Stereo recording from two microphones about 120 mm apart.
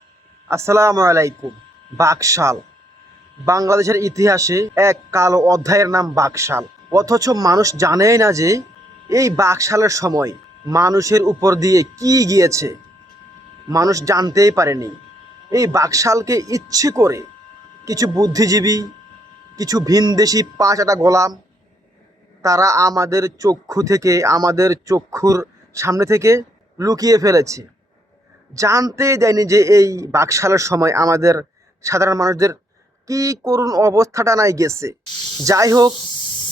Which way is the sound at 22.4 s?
25° right (ahead or behind).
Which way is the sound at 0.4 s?
25° right (ahead or behind).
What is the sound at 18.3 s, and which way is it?
A man's voice, 30° right (ahead or behind).